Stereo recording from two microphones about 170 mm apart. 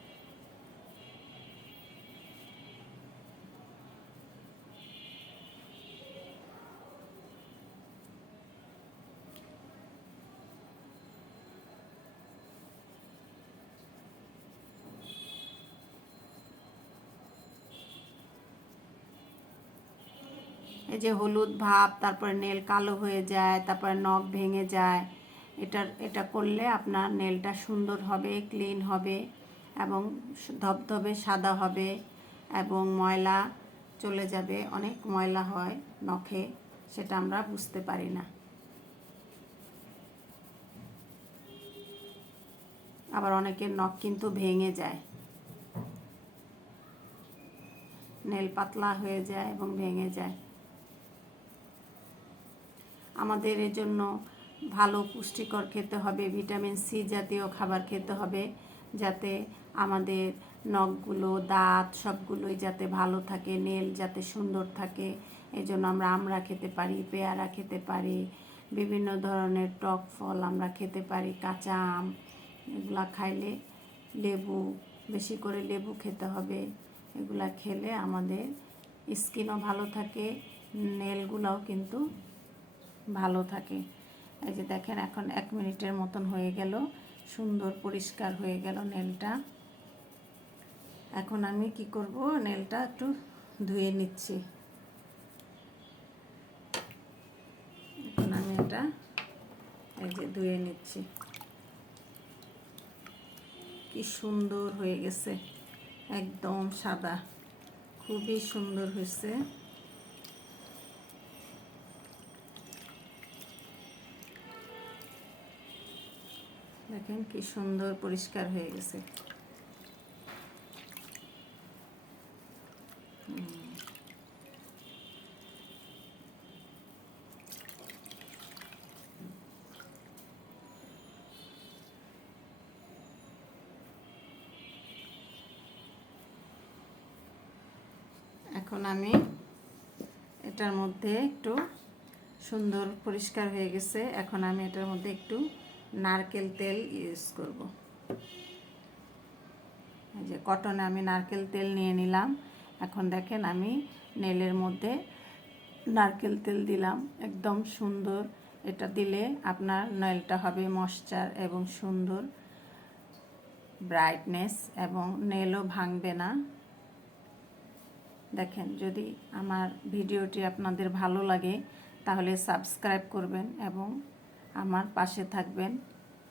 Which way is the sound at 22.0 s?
10° right (ahead or behind).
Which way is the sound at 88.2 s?
15° right (ahead or behind).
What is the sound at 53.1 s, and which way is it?
Speech, 15° right (ahead or behind).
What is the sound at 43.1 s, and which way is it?
Speech, 15° right (ahead or behind).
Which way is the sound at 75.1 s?
15° right (ahead or behind).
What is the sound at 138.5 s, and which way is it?
A woman's voice, centre (ahead or behind).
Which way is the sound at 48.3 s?
15° right (ahead or behind).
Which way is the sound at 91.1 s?
15° right (ahead or behind).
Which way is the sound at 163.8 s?
10° right (ahead or behind).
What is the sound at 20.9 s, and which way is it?
Speech, 10° right (ahead or behind).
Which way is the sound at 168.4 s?
10° right (ahead or behind).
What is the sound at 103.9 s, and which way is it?
A woman's voice, 15° right (ahead or behind).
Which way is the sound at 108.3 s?
15° right (ahead or behind).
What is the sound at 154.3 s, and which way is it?
A woman's voice, 10° right (ahead or behind).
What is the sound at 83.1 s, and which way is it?
Speech, 10° right (ahead or behind).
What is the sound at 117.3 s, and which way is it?
A woman's voice, 10° right (ahead or behind).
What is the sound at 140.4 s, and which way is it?
A woman's voice, 15° right (ahead or behind).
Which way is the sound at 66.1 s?
10° right (ahead or behind).